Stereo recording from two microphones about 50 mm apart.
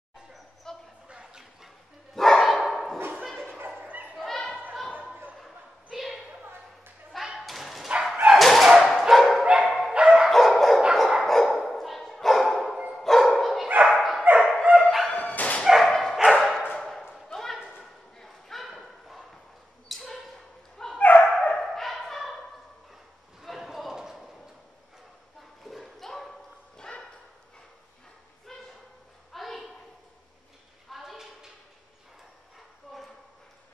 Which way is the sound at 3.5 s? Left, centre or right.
Right.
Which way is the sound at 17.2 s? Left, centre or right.
Centre.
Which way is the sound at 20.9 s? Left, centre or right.
Left.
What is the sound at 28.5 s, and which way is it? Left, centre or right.
Bow-wow, centre.